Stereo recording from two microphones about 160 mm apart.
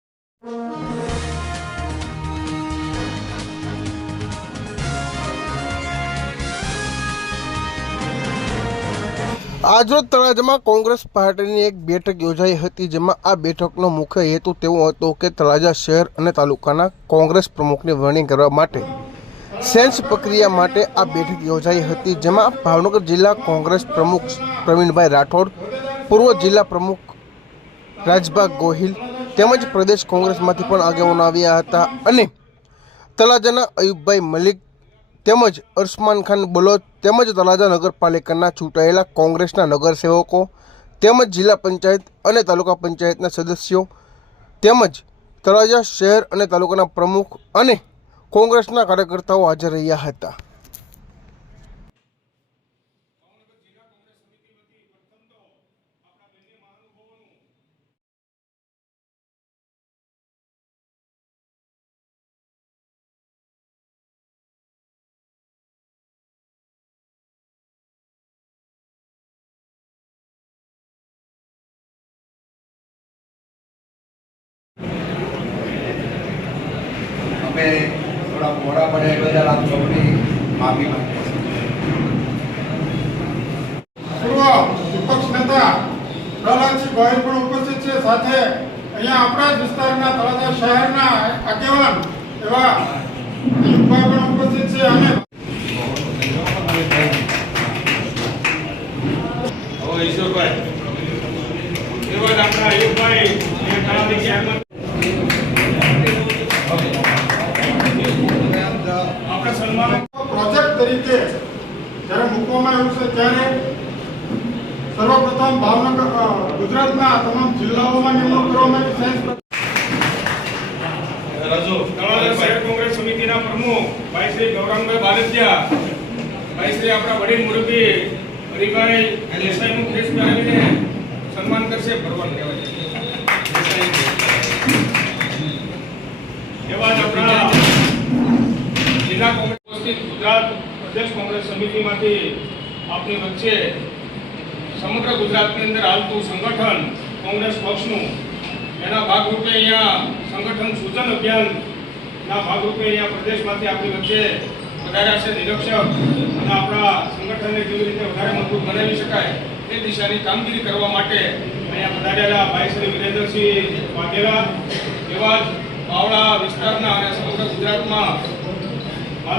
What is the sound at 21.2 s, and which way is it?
A man's voice, 30° left (ahead or behind).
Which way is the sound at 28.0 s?
35° left (ahead or behind).